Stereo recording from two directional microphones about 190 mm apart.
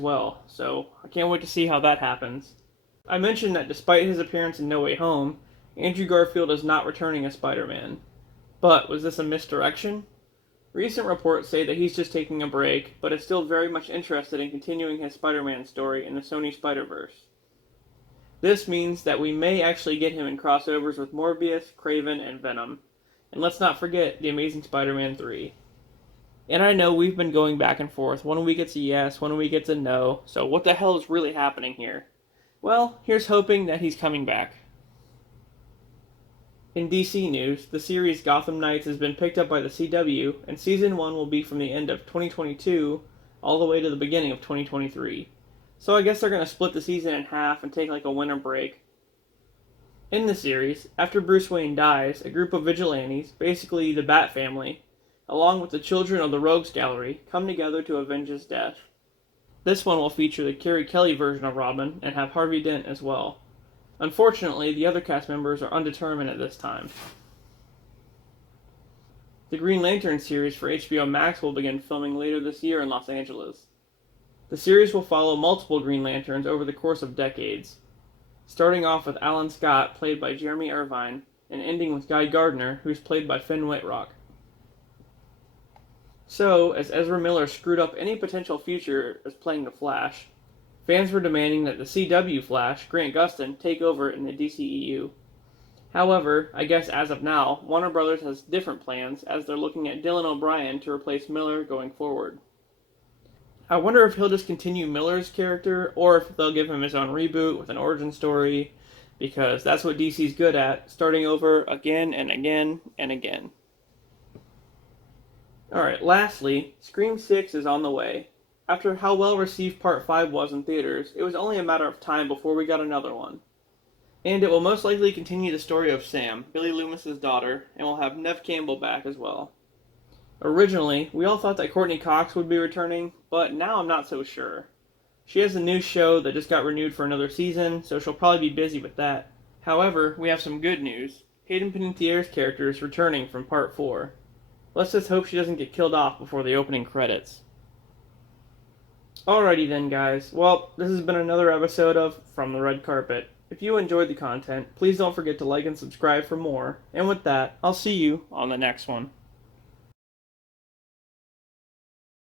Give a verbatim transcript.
well, so I can't wait to see how that happens. I mentioned that despite his appearance in No Way Home, Andrew Garfield is not returning as Spider-Man. But was this a misdirection? Recent reports say that he's just taking a break, but is still very much interested in continuing his Spider-Man story in the Sony Spider-Verse. This means that we may actually get him in crossovers with Morbius, Kraven, and Venom. And let's not forget The Amazing Spider-Man three. And I know we've been going back and forth. One week it's a yes, one week it's a no. So what the hell is really happening here? Well, here's hoping that he's coming back. In D C news, the series Gotham Knights has been picked up by the C W, and Season one will be from the end of twenty twenty-two all the way to the beginning of twenty twenty-three. So I guess they're going to split the season in half and take like a winter break. In the series, after Bruce Wayne dies, a group of vigilantes, basically the Bat family, along with the children of the Rogues Gallery, come together to avenge his death. This one will feature the Carrie Kelly version of Robin and have Harvey Dent as well. Unfortunately, the other cast members are undetermined at this time. The Green Lantern series for H B O Max will begin filming later this year in Los Angeles. The series will follow multiple Green Lanterns over the course of decades, starting off with Alan Scott, played by Jeremy Irvine, and ending with Guy Gardner, who's played by Finn Wittrock. So, as Ezra Miller screwed up any potential future as playing the Flash, fans were demanding that the C W Flash, Grant Gustin, take over in the D C E U. However, I guess as of now, Warner Brothers has different plans as they're looking at Dylan O'Brien to replace Miller going forward. I wonder if he'll just continue Miller's character, or if they'll give him his own reboot with an origin story, because that's what D C's good at, starting over again and again and again. Alright, lastly, Scream six is on the way. After how well received Part five was in theaters, it was only a matter of time before we got another one. And it will most likely continue the story of Sam, Billy Loomis's daughter, and will have Neve Campbell back as well. Originally, we all thought that Courtney Cox would be returning, but now I'm not so sure. She has a new show that just got renewed for another season, so she'll probably be busy with that. However, we have some good news. Hayden Panettiere's character is returning from Part four. Let's just hope she doesn't get killed off before the opening credits. Alrighty then, guys. Well, this has been another episode of From the Red Carpet. If you enjoyed the content, please don't forget to like and subscribe for more. And with that, I'll see you on the next one.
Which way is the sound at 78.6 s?
20° right (ahead or behind).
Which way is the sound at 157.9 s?
30° right (ahead or behind).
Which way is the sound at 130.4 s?
25° right (ahead or behind).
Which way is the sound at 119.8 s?
20° right (ahead or behind).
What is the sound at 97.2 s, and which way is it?
Speech, 25° right (ahead or behind).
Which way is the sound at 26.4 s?
25° right (ahead or behind).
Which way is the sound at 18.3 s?
20° right (ahead or behind).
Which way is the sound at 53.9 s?
20° right (ahead or behind).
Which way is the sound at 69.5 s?
25° right (ahead or behind).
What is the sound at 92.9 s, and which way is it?
Speech, 25° right (ahead or behind).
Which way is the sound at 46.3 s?
20° right (ahead or behind).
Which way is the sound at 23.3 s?
25° right (ahead or behind).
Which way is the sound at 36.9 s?
25° right (ahead or behind).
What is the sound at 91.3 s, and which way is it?
Speech, 25° right (ahead or behind).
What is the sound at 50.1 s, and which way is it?
Speech, 20° right (ahead or behind).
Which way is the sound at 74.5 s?
20° right (ahead or behind).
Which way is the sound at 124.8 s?
35° right (ahead or behind).